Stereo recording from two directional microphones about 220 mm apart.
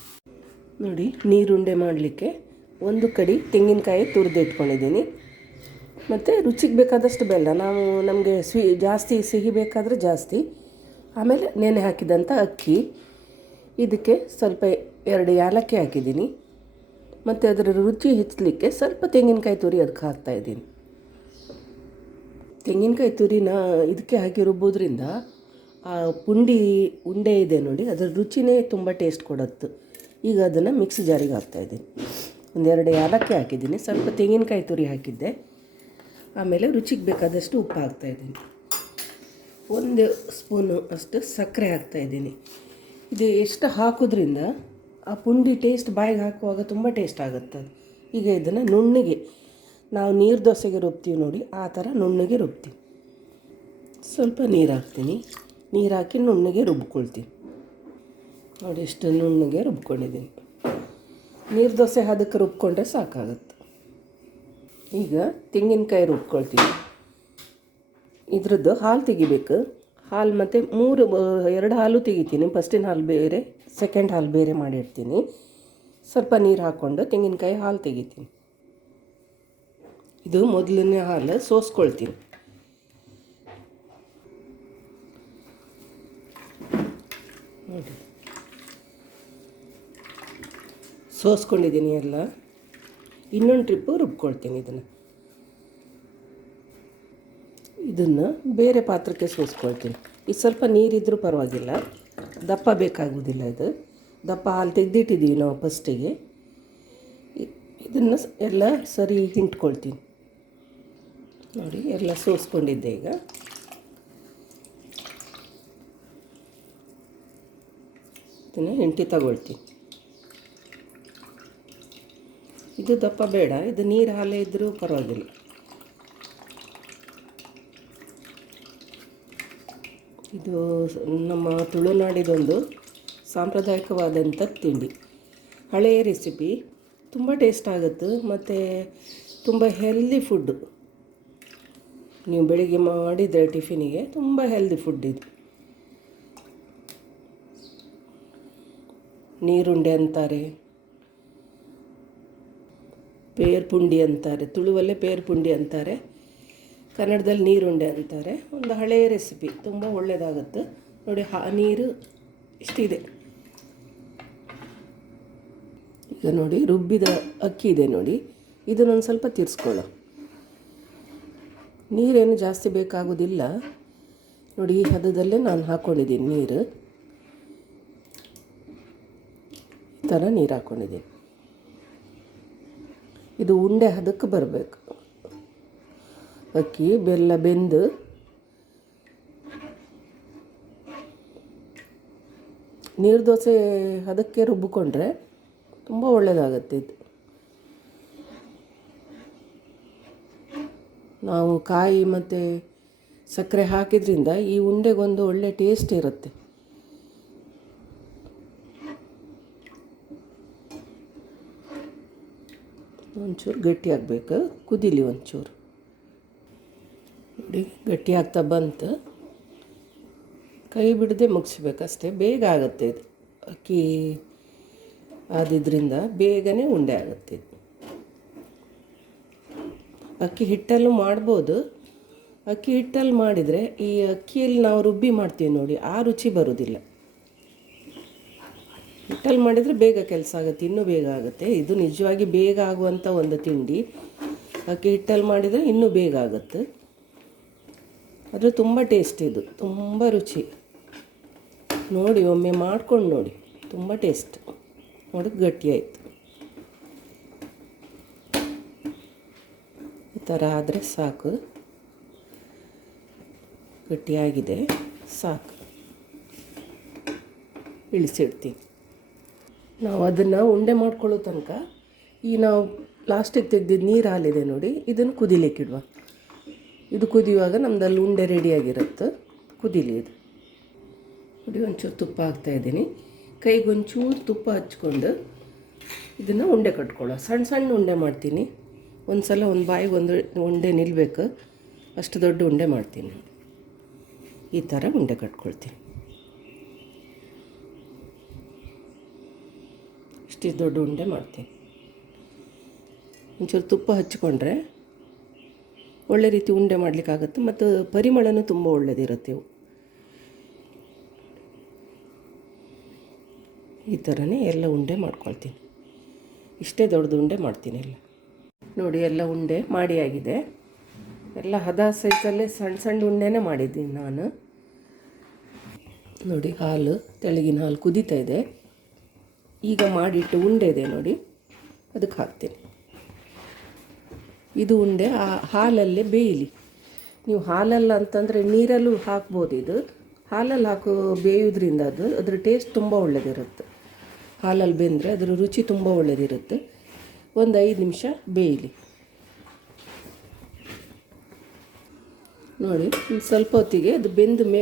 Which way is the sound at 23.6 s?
15° right (ahead or behind).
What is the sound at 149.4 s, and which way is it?
Speech, 35° right (ahead or behind).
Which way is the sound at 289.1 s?
40° right (ahead or behind).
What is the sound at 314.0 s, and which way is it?
Speech, 40° right (ahead or behind).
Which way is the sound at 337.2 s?
15° right (ahead or behind).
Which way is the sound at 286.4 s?
10° left (ahead or behind).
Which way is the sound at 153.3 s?
30° right (ahead or behind).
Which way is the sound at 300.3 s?
35° right (ahead or behind).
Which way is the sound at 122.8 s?
35° right (ahead or behind).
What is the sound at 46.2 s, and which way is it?
Speech, 15° right (ahead or behind).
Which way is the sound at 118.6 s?
35° right (ahead or behind).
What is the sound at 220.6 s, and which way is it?
A woman's voice, 30° right (ahead or behind).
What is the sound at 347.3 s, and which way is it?
A woman's voice, 30° right (ahead or behind).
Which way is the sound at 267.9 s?
35° right (ahead or behind).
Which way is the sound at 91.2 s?
30° right (ahead or behind).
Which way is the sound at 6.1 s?
10° right (ahead or behind).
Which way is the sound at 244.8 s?
30° right (ahead or behind).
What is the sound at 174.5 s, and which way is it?
Speech, 15° right (ahead or behind).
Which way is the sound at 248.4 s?
30° right (ahead or behind).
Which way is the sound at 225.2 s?
35° right (ahead or behind).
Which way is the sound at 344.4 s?
30° right (ahead or behind).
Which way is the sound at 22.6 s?
10° right (ahead or behind).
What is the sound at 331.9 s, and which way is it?
A woman's voice, 25° right (ahead or behind).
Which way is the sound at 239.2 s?
30° right (ahead or behind).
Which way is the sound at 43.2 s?
25° left (ahead or behind).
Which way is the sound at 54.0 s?
20° right (ahead or behind).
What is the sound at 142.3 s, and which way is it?
Speech, 35° right (ahead or behind).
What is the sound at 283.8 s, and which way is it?
Speech, 40° left (ahead or behind).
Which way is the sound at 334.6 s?
30° right (ahead or behind).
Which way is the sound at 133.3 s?
30° right (ahead or behind).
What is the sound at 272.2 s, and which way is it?
A woman's voice, 15° right (ahead or behind).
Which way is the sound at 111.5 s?
35° right (ahead or behind).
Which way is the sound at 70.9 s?
5° right (ahead or behind).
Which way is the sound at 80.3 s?
30° right (ahead or behind).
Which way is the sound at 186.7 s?
15° right (ahead or behind).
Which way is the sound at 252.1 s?
35° right (ahead or behind).